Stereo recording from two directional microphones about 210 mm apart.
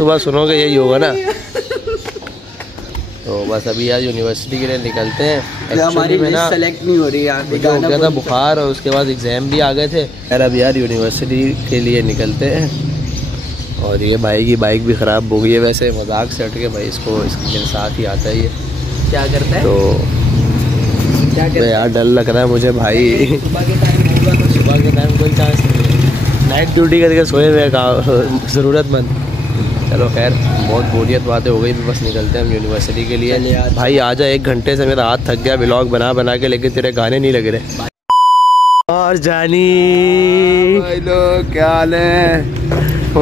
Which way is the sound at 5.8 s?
20° left (ahead or behind).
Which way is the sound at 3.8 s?
Centre (ahead or behind).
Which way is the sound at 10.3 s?
10° right (ahead or behind).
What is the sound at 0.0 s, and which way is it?
Speech, 5° right (ahead or behind).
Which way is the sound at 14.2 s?
10° right (ahead or behind).